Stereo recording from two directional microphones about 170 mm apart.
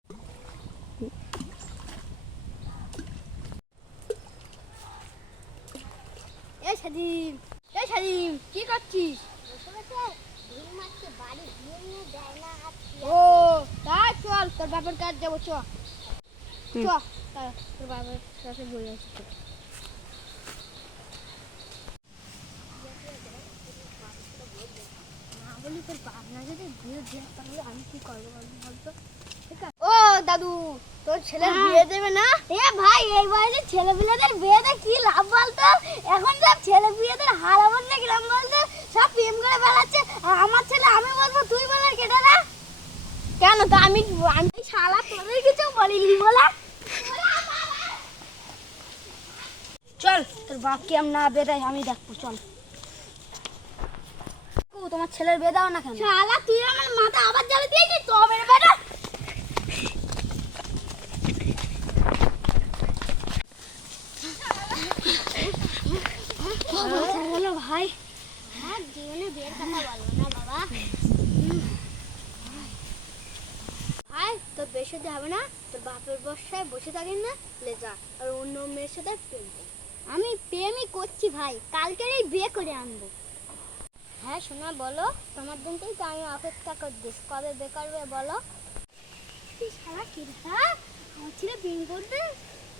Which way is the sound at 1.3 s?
10° left (ahead or behind).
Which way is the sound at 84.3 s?
5° right (ahead or behind).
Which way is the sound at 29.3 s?
5° right (ahead or behind).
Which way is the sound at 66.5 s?
25° right (ahead or behind).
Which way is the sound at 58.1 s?
15° right (ahead or behind).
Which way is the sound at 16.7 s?
10° right (ahead or behind).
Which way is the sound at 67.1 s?
5° right (ahead or behind).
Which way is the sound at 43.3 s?
10° left (ahead or behind).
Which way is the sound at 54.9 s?
Centre (ahead or behind).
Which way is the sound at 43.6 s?
Centre (ahead or behind).